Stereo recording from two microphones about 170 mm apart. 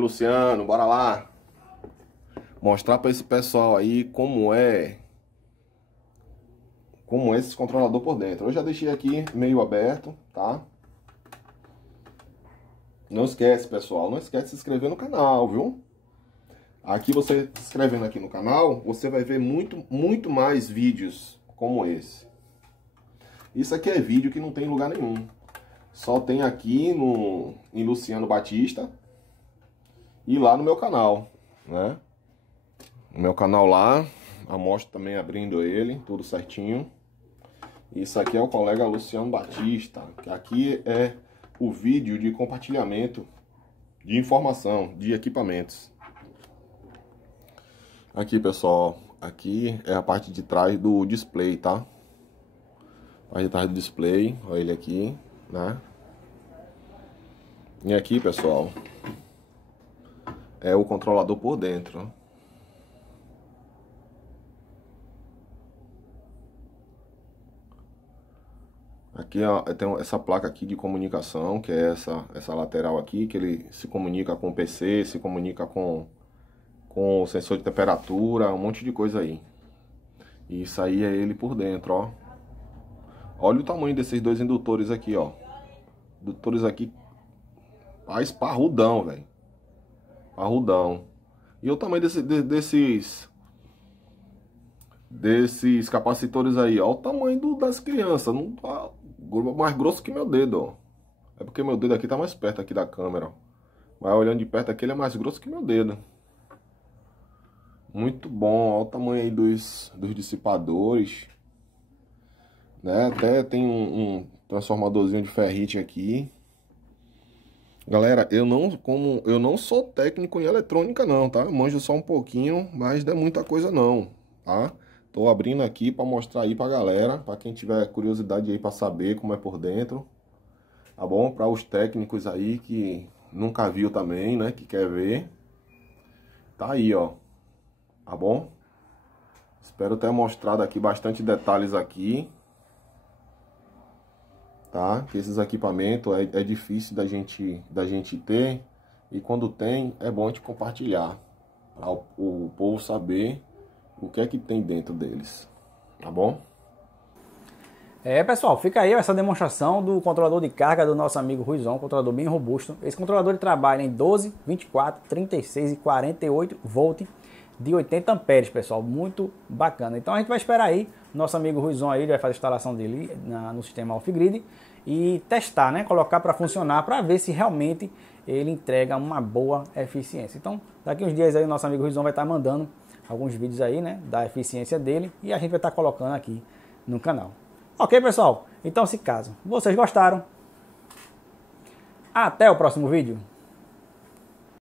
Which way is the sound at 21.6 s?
25° left (ahead or behind).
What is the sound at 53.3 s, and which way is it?
Speech, 35° left (ahead or behind).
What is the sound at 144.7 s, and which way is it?
Speech, 20° right (ahead or behind).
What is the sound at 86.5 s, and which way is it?
A man's voice, 5° right (ahead or behind).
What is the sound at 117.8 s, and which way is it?
Speech, 50° right (ahead or behind).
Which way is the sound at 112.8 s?
35° right (ahead or behind).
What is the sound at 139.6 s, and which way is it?
Speech, 15° right (ahead or behind).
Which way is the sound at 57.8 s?
40° left (ahead or behind).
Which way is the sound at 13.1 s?
35° left (ahead or behind).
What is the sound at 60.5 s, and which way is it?
Speech, 20° left (ahead or behind).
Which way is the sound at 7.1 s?
45° left (ahead or behind).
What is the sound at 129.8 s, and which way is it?
Speech, 25° right (ahead or behind).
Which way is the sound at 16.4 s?
40° left (ahead or behind).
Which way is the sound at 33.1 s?
55° left (ahead or behind).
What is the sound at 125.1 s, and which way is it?
Speech, 55° right (ahead or behind).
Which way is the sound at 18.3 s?
55° left (ahead or behind).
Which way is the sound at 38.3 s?
45° left (ahead or behind).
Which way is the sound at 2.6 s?
65° left (ahead or behind).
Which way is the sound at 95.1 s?
5° right (ahead or behind).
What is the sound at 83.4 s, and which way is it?
Speech, 5° right (ahead or behind).